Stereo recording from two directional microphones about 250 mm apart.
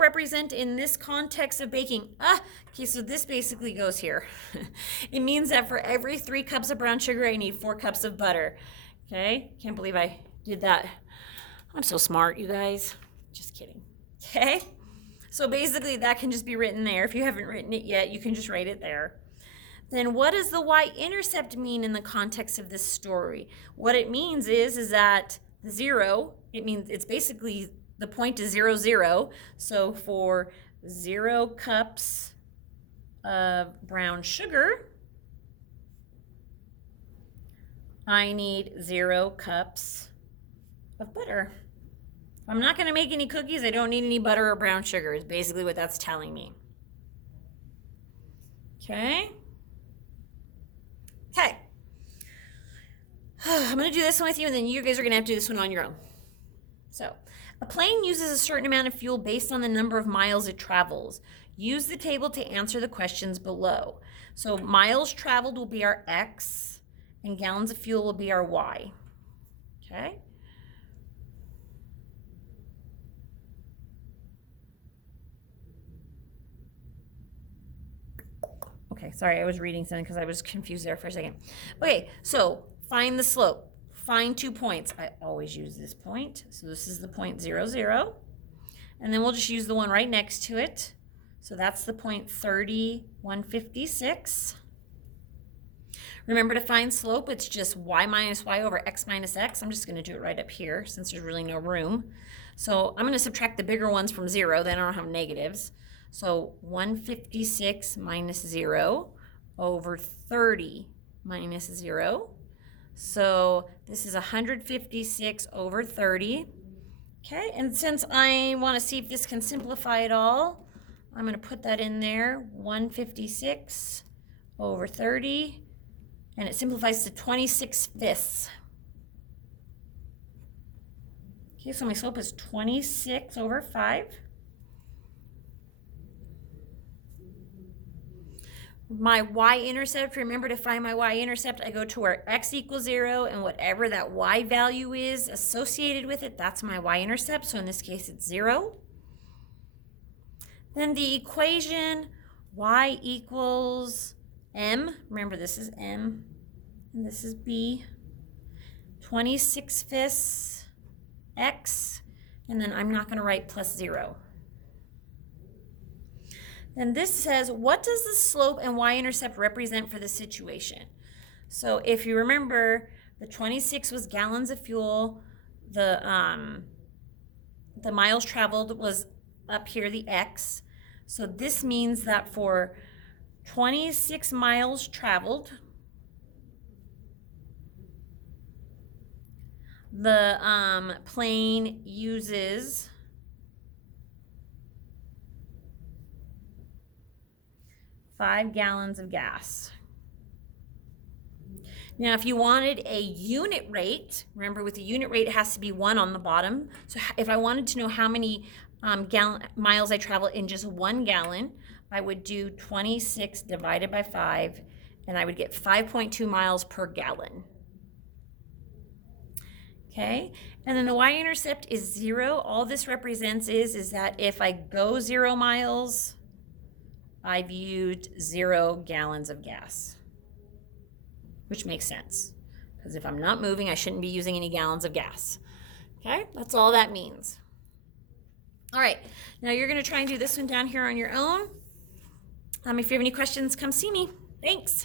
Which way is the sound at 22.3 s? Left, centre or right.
Right.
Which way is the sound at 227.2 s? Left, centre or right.
Right.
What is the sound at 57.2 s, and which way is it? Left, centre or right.
A woman's voice, right.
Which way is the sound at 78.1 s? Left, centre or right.
Right.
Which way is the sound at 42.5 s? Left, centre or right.
Right.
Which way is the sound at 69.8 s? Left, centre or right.
Right.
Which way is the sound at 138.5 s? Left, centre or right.
Right.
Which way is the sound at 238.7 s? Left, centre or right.
Right.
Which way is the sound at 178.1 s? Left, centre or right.
Right.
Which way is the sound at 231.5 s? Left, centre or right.
Right.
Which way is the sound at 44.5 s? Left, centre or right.
Right.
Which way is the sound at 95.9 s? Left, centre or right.
Right.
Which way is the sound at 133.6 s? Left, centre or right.
Right.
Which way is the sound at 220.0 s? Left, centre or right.
Right.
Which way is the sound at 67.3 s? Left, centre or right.
Right.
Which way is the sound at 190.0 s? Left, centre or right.
Right.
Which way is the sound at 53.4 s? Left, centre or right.
Right.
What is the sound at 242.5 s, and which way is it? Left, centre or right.
Speech, right.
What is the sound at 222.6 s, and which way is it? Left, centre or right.
Speech, right.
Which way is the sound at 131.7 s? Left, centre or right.
Right.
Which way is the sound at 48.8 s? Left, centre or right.
Right.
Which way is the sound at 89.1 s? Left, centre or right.
Right.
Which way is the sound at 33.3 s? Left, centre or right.
Right.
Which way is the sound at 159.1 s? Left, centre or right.
Right.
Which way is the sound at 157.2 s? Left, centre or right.
Right.